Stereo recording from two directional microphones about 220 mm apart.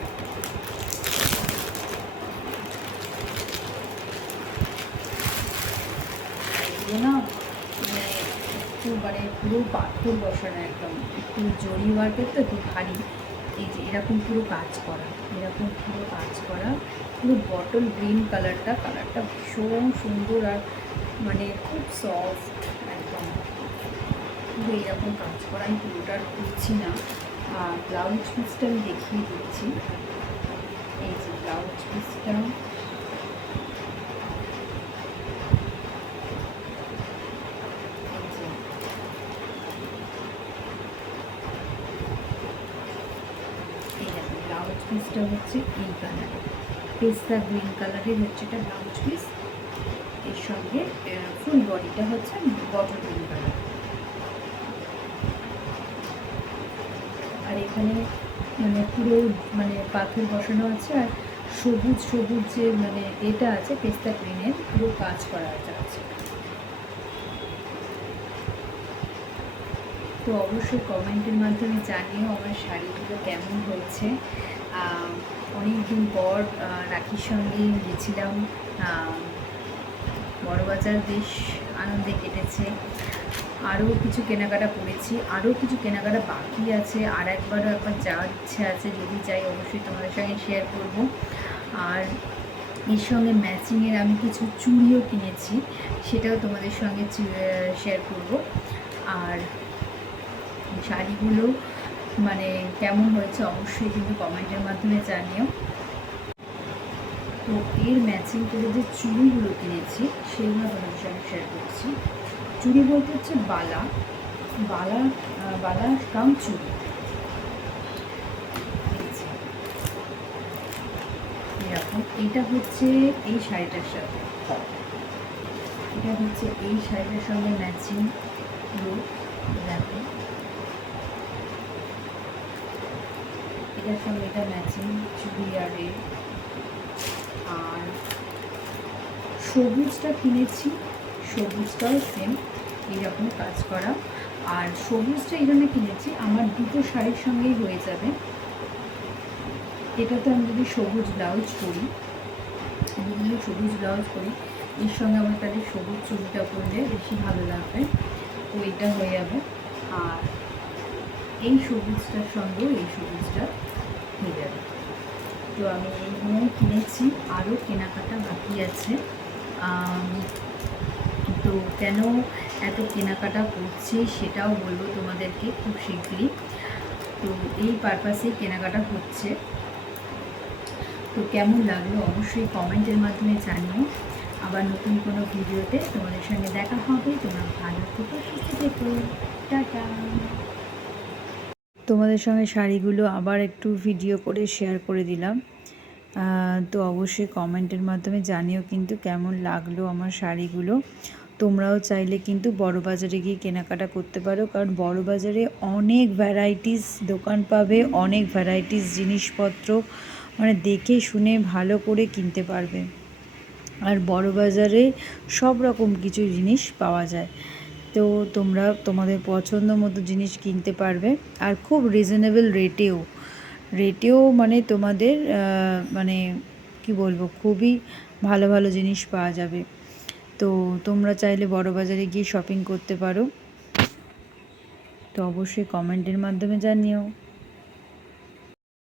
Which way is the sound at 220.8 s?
5° right (ahead or behind).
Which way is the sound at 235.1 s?
5° right (ahead or behind).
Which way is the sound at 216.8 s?
5° right (ahead or behind).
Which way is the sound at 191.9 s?
10° right (ahead or behind).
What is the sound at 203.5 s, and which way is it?
Speech, 5° right (ahead or behind).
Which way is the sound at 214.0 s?
Centre (ahead or behind).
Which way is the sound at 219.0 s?
5° right (ahead or behind).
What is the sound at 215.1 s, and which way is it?
Speech, centre (ahead or behind).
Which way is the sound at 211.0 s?
Centre (ahead or behind).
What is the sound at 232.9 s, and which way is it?
Speech, 5° right (ahead or behind).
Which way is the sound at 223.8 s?
30° left (ahead or behind).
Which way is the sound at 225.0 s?
5° right (ahead or behind).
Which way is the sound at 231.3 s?
5° right (ahead or behind).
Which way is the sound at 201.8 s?
10° right (ahead or behind).